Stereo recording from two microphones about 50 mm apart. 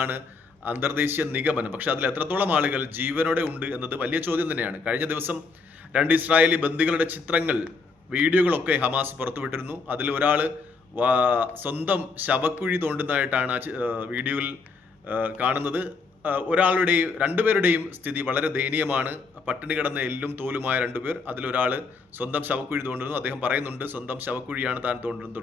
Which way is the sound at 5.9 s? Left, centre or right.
Right.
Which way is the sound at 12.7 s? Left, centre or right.
Right.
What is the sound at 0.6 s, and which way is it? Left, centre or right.
A man's voice, right.